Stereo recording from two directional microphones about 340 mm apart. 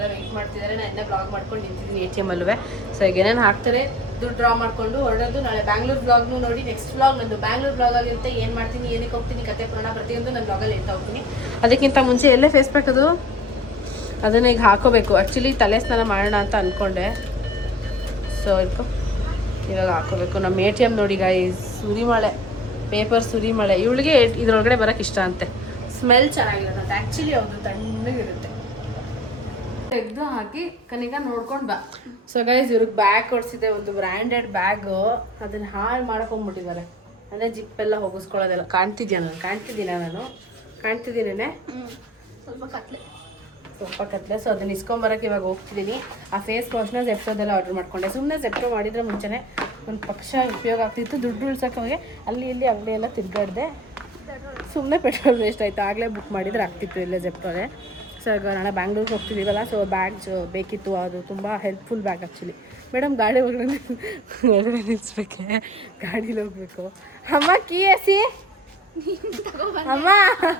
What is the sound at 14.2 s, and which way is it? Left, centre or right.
A woman's voice, centre.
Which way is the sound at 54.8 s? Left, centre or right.
Centre.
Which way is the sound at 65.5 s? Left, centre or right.
Right.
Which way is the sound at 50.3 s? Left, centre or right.
Centre.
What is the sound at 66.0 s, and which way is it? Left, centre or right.
Speech, centre.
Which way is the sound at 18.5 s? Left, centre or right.
Centre.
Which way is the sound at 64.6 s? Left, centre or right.
Centre.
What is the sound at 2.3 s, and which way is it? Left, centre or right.
A woman's voice, centre.